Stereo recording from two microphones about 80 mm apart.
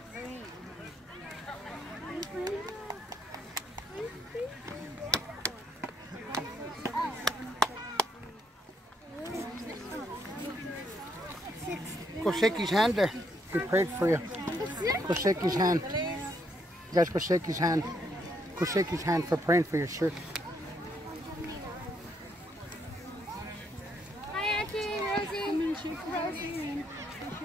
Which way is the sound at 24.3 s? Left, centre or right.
Centre.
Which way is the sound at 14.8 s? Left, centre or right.
Right.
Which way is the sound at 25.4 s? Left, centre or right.
Right.